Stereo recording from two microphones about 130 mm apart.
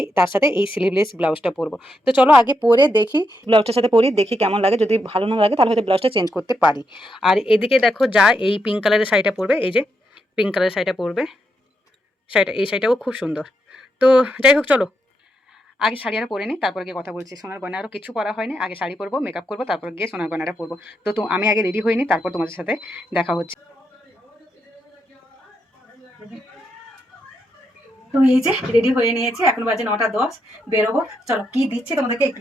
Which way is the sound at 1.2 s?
10° right (ahead or behind).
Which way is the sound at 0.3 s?
40° left (ahead or behind).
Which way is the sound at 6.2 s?
30° left (ahead or behind).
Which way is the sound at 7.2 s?
5° right (ahead or behind).